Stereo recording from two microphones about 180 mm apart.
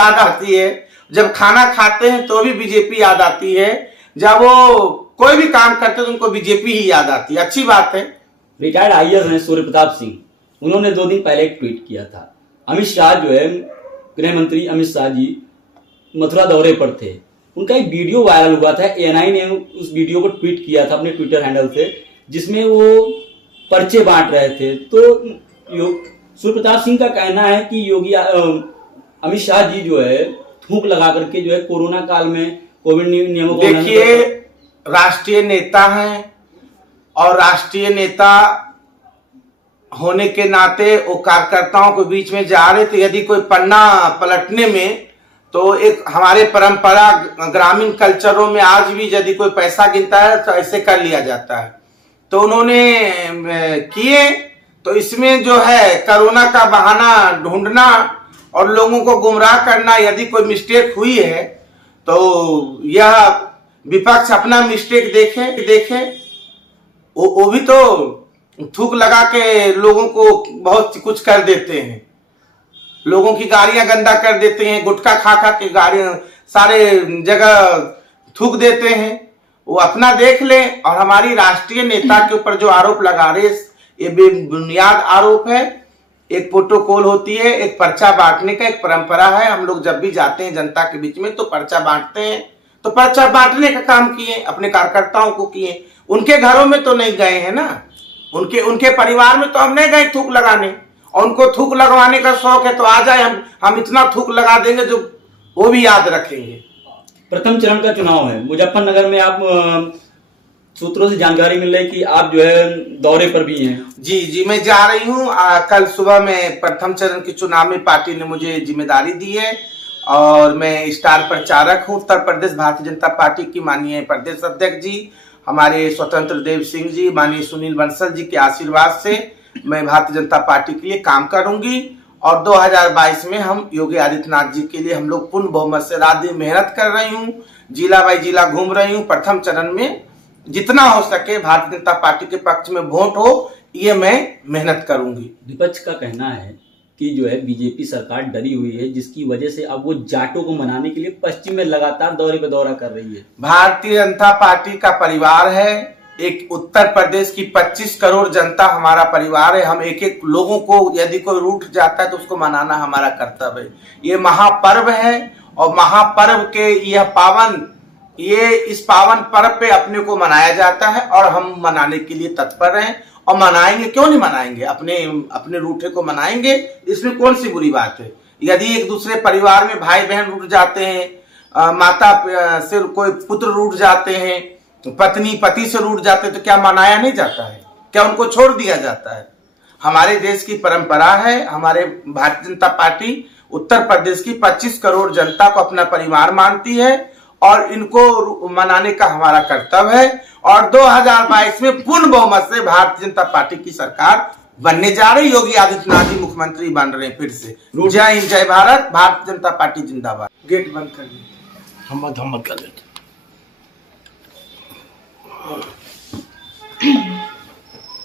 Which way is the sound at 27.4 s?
50° right (ahead or behind).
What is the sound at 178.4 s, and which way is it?
Speech, centre (ahead or behind).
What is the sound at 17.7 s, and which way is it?
Speech, 60° right (ahead or behind).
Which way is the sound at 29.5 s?
50° right (ahead or behind).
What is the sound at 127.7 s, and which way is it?
Speech, 5° left (ahead or behind).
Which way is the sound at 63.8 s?
Centre (ahead or behind).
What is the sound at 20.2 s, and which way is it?
A man's voice, 40° right (ahead or behind).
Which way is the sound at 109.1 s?
55° right (ahead or behind).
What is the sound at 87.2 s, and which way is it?
Speech, 5° left (ahead or behind).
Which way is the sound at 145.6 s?
55° right (ahead or behind).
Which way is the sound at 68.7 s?
5° left (ahead or behind).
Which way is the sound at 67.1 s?
5° left (ahead or behind).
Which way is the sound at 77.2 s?
5° left (ahead or behind).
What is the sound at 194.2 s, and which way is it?
Speech, centre (ahead or behind).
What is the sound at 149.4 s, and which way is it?
Speech, 55° right (ahead or behind).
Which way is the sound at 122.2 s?
5° left (ahead or behind).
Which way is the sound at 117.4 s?
Centre (ahead or behind).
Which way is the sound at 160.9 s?
5° left (ahead or behind).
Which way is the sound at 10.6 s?
50° right (ahead or behind).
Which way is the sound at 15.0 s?
55° right (ahead or behind).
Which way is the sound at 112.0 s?
55° right (ahead or behind).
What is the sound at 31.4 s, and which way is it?
Speech, 50° right (ahead or behind).